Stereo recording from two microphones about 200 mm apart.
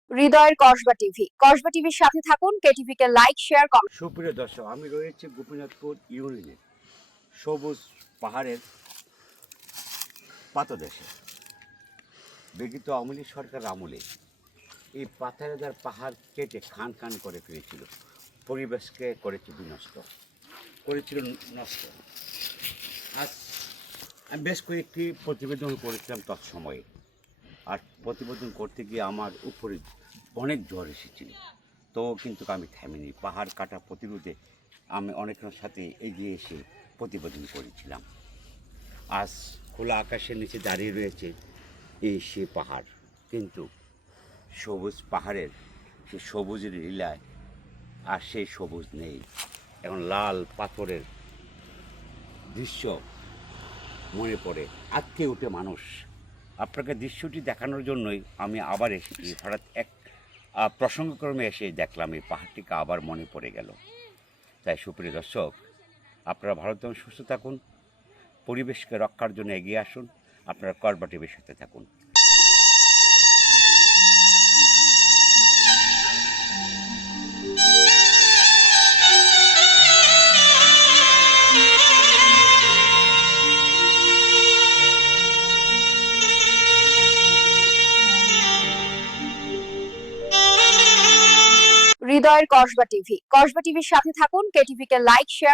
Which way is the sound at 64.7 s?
Centre (ahead or behind).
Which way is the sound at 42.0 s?
40° right (ahead or behind).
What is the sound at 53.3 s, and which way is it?
Vehicle, 25° right (ahead or behind).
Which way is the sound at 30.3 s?
10° right (ahead or behind).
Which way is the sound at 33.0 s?
10° right (ahead or behind).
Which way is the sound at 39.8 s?
50° right (ahead or behind).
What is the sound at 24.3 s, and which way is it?
Speech, 55° left (ahead or behind).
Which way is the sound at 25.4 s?
Centre (ahead or behind).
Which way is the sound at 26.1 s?
15° right (ahead or behind).